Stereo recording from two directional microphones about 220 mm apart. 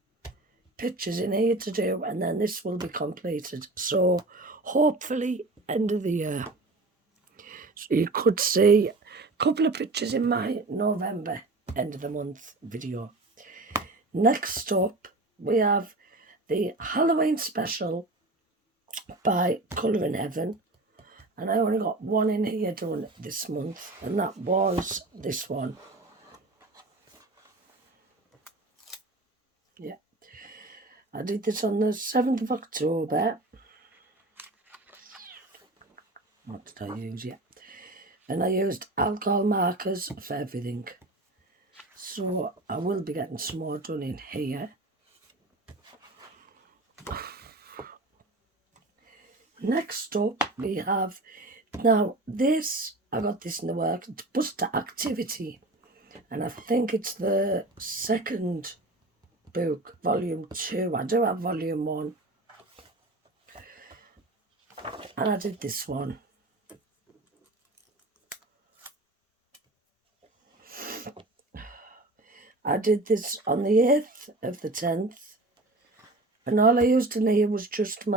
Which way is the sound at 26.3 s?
15° right (ahead or behind).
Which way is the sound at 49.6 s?
40° right (ahead or behind).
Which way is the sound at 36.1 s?
40° right (ahead or behind).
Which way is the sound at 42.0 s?
40° right (ahead or behind).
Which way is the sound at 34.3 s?
10° right (ahead or behind).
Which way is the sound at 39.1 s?
40° right (ahead or behind).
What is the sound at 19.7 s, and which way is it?
Speech, 40° right (ahead or behind).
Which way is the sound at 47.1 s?
45° right (ahead or behind).